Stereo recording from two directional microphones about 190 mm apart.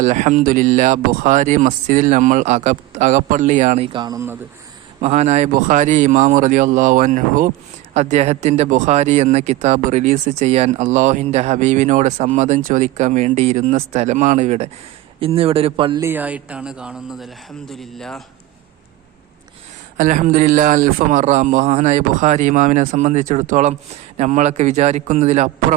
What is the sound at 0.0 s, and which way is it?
Speech, 40° right (ahead or behind).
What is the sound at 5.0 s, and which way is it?
Speech, 35° right (ahead or behind).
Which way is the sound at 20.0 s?
40° right (ahead or behind).